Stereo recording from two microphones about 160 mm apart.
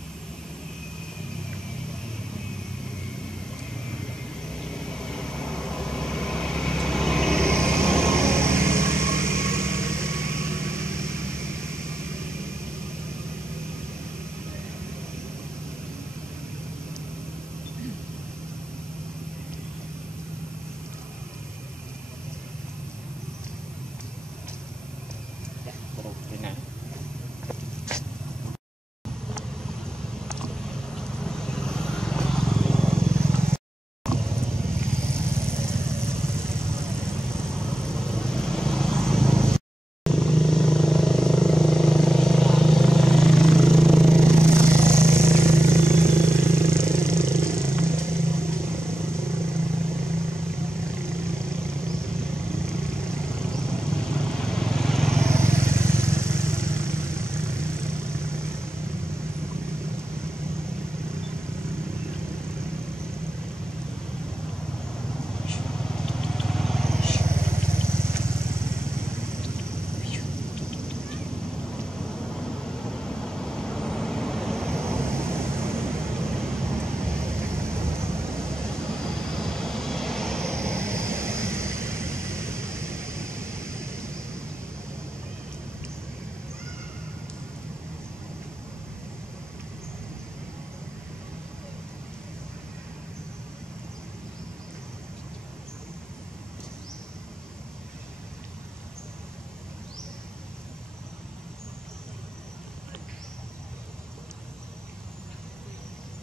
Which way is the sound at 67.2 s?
15° right (ahead or behind).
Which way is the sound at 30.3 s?
5° left (ahead or behind).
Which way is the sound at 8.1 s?
15° right (ahead or behind).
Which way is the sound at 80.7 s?
15° right (ahead or behind).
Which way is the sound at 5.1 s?
5° left (ahead or behind).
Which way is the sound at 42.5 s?
5° left (ahead or behind).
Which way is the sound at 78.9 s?
5° left (ahead or behind).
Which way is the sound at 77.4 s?
15° right (ahead or behind).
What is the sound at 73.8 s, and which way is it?
Vehicle, 5° left (ahead or behind).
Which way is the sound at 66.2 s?
5° left (ahead or behind).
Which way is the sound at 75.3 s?
15° right (ahead or behind).